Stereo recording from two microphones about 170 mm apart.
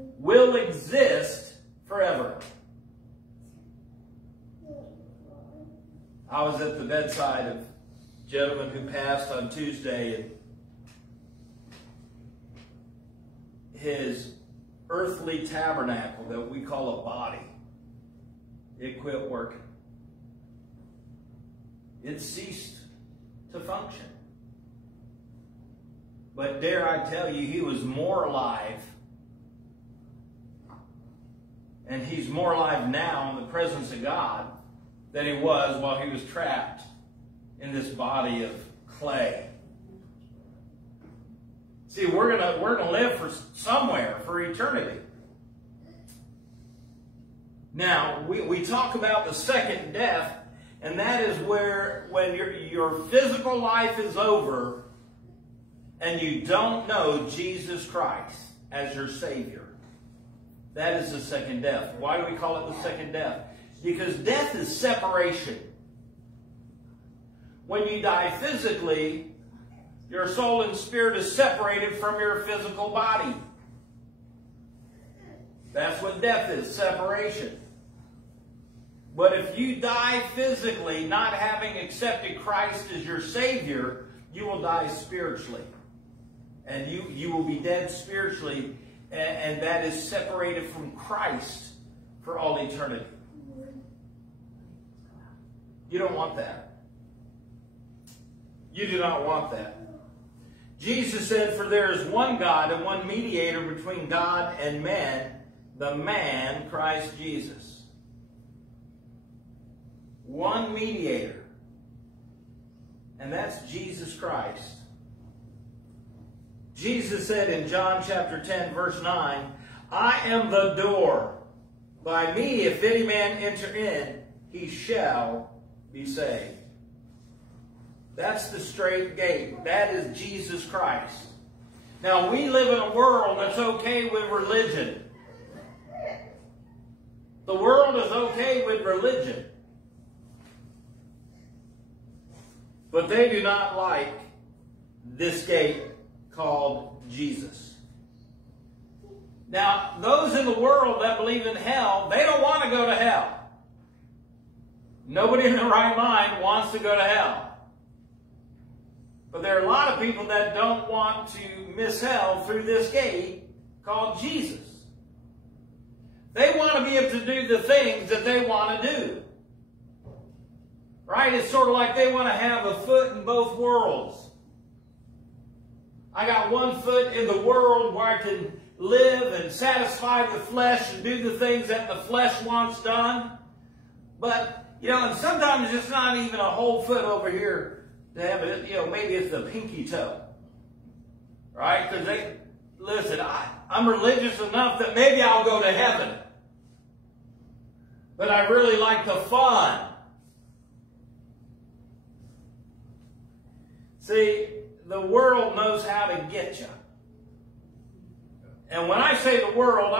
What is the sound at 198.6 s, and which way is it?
A man's voice, 25° right (ahead or behind).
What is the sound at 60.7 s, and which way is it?
A man's voice, 10° right (ahead or behind).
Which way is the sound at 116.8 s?
15° right (ahead or behind).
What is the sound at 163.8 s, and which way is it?
Speech, 10° right (ahead or behind).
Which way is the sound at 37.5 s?
10° right (ahead or behind).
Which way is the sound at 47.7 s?
15° right (ahead or behind).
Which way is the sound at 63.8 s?
10° right (ahead or behind).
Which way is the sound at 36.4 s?
5° right (ahead or behind).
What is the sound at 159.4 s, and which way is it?
A man's voice, 10° right (ahead or behind).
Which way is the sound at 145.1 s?
15° right (ahead or behind).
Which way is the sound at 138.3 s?
15° right (ahead or behind).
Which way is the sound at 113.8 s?
10° right (ahead or behind).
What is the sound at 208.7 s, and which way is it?
A man's voice, 10° right (ahead or behind).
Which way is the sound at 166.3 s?
15° right (ahead or behind).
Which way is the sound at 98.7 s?
10° right (ahead or behind).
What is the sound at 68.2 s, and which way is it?
A man's voice, 20° right (ahead or behind).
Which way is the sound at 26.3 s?
15° right (ahead or behind).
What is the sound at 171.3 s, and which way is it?
Speech, 15° right (ahead or behind).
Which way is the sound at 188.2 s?
10° right (ahead or behind).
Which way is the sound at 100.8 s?
15° right (ahead or behind).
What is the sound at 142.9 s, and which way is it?
A man's voice, 10° right (ahead or behind).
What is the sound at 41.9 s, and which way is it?
A man's voice, 10° right (ahead or behind).